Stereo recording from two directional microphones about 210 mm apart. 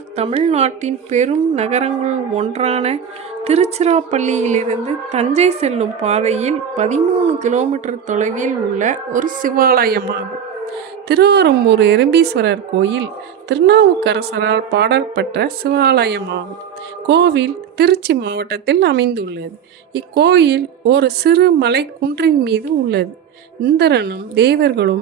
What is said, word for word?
தமிழ்நாட்டின் பெரும் நகரங்களுள் ஒன்றான திருச்சிராப்பள்ளியிலிருந்து தஞ்சை செல்லும் பாதையில் பதிமூணு கிலோமீட்டர் தொலைவில் உள்ள ஒரு சிவாலயமாகும். திருவெறும்பூர் எறும்பீஸ்வரர் கோயில் திருநாவுக்கரசரால் பாடல்பெற்ற சிவாலயமாகும். கோவில் திருச்சி மாவட்டத்தில் அமைந்துள்ளது. இக்கோயில் ஒரு சிறு மலை குன்றின் மீது உள்ளது. இந்திரனும் தேவர்களும்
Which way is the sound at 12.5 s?
55° right (ahead or behind).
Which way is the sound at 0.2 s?
30° right (ahead or behind).